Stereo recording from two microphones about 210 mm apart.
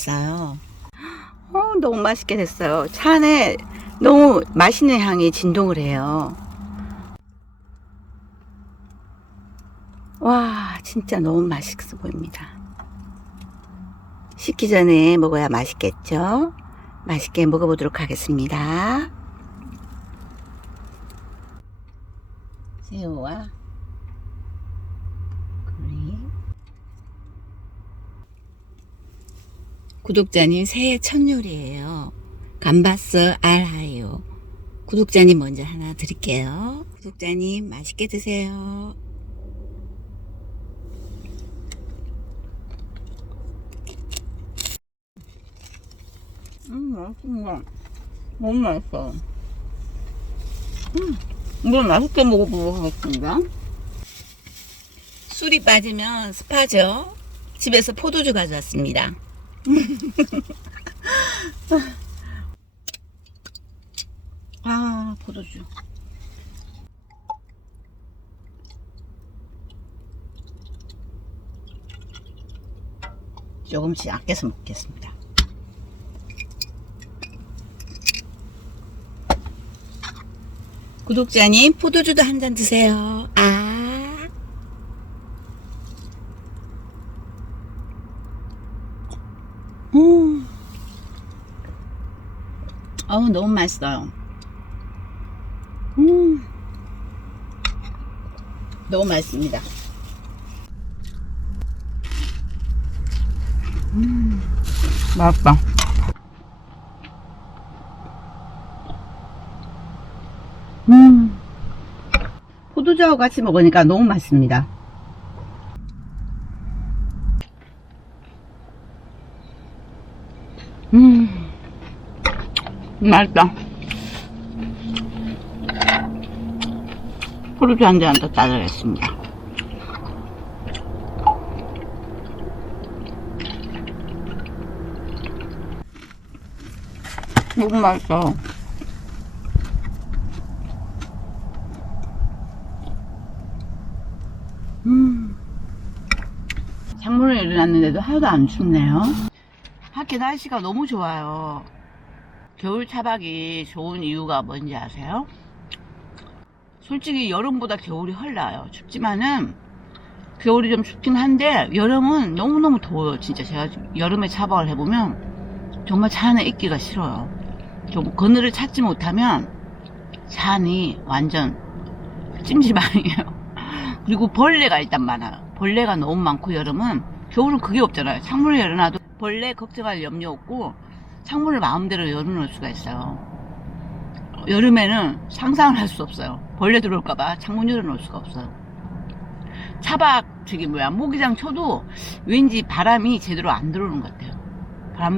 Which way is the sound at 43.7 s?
25° right (ahead or behind).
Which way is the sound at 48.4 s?
25° right (ahead or behind).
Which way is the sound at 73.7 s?
30° right (ahead or behind).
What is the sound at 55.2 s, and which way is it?
Speech, 40° right (ahead or behind).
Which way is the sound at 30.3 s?
40° right (ahead or behind).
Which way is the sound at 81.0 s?
35° right (ahead or behind).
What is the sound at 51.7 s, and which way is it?
Speech, 30° right (ahead or behind).